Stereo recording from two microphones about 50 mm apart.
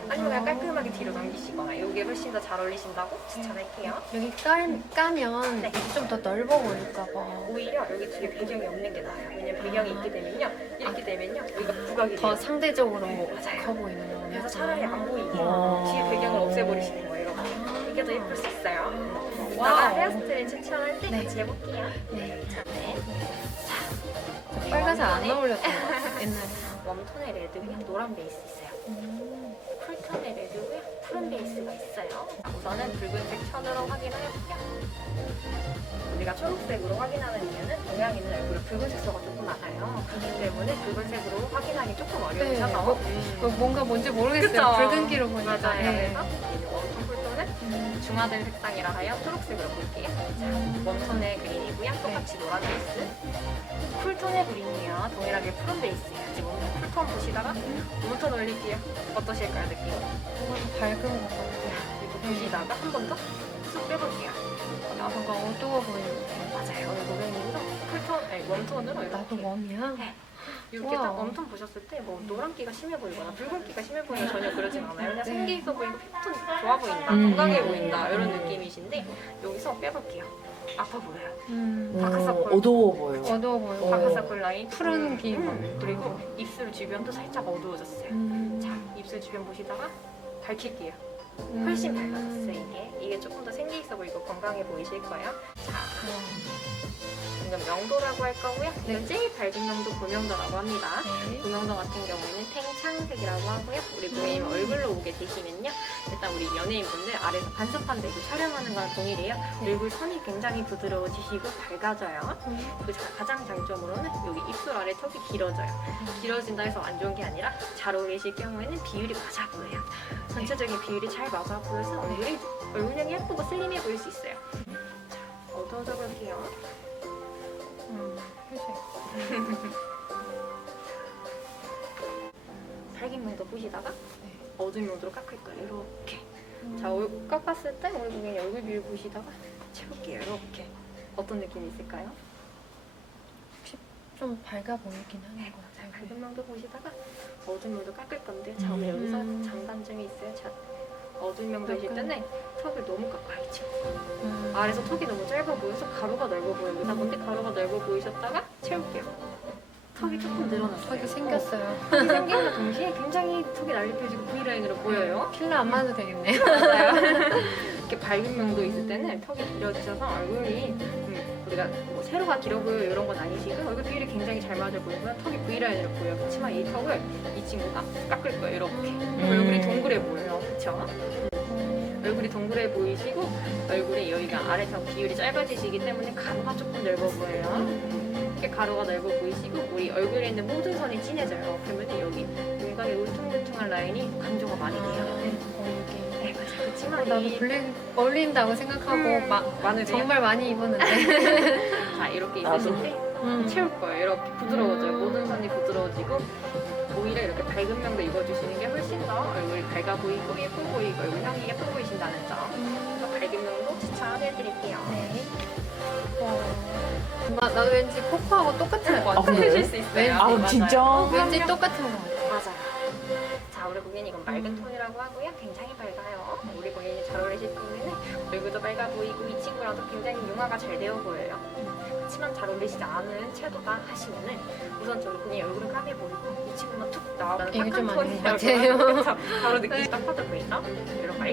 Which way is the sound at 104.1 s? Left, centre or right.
Centre.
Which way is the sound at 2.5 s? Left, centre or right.
Centre.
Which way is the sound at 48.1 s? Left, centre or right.
Centre.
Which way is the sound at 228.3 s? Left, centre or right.
Centre.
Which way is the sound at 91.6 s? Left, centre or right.
Centre.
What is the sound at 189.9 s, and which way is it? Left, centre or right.
Speech, centre.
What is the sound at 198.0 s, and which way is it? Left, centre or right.
A woman's voice, centre.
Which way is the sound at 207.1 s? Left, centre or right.
Centre.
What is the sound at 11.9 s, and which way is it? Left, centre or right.
Speech, centre.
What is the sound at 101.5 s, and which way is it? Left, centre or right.
Speech, centre.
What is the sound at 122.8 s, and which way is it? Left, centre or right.
Speech, centre.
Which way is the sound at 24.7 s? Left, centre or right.
Centre.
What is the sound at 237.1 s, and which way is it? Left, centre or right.
A woman's voice, centre.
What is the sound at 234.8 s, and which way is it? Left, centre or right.
Speech, centre.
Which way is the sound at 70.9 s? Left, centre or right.
Centre.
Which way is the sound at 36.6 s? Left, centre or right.
Centre.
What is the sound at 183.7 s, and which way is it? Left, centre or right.
Speech, centre.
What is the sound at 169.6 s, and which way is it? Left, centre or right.
Speech, centre.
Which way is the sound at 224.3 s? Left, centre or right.
Centre.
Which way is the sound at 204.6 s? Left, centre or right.
Centre.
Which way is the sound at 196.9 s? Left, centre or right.
Centre.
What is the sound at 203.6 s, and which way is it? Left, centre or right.
Speech, centre.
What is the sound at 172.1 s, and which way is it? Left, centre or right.
Speech, centre.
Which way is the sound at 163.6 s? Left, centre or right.
Centre.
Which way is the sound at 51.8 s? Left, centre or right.
Centre.